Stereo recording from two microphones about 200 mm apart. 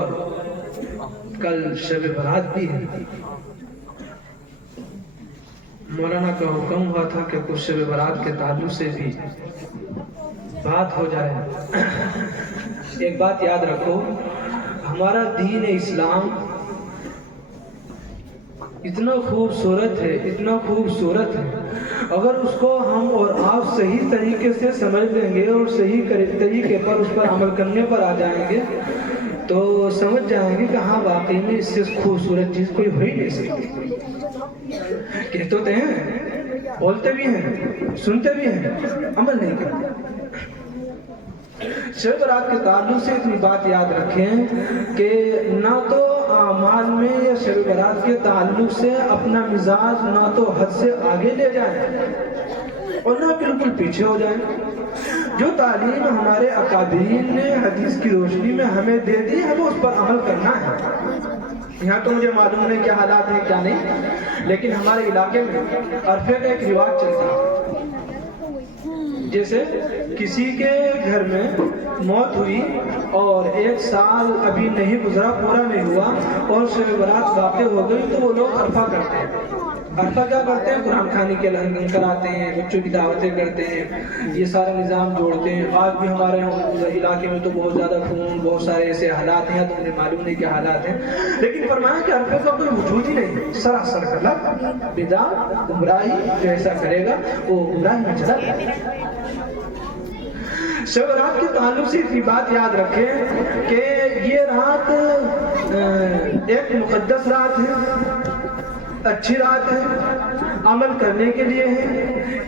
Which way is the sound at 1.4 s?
45° right (ahead or behind).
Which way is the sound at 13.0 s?
45° right (ahead or behind).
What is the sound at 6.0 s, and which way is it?
A man's voice, 45° right (ahead or behind).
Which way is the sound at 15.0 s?
45° right (ahead or behind).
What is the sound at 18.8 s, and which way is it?
A man's voice, 45° right (ahead or behind).